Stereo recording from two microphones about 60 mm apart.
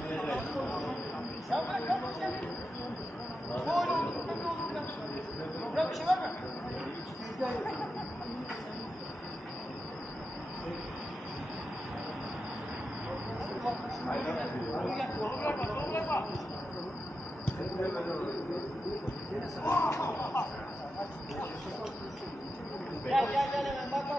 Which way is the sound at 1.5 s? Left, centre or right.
Centre.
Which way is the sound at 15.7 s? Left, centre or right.
Left.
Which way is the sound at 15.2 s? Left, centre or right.
Left.